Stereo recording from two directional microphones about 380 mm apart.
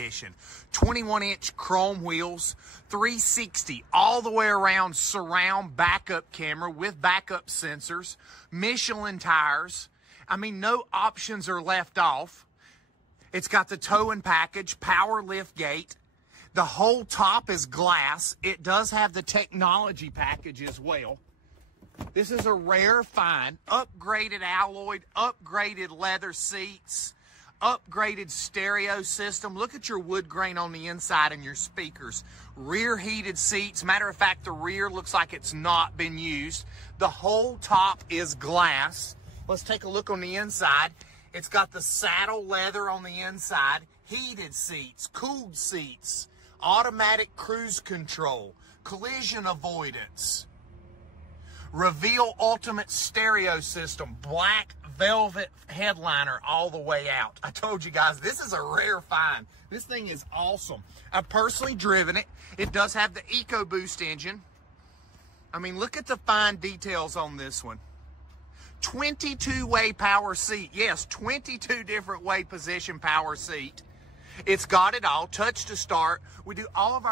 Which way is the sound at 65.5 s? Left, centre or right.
Centre.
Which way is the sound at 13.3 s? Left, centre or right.
Centre.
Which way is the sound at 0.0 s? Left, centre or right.
Centre.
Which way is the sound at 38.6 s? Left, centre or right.
Centre.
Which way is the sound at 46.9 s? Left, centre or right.
Centre.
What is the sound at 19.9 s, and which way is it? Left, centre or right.
Speech, right.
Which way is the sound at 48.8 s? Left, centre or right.
Centre.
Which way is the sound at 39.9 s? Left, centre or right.
Centre.